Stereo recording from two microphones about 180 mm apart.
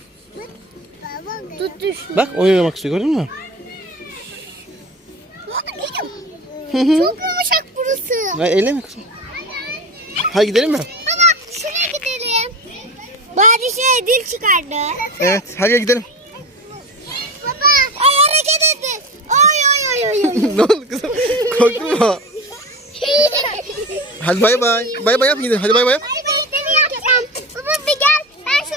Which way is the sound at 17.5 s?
55° right (ahead or behind).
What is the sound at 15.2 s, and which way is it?
Speech, 15° left (ahead or behind).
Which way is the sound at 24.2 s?
10° left (ahead or behind).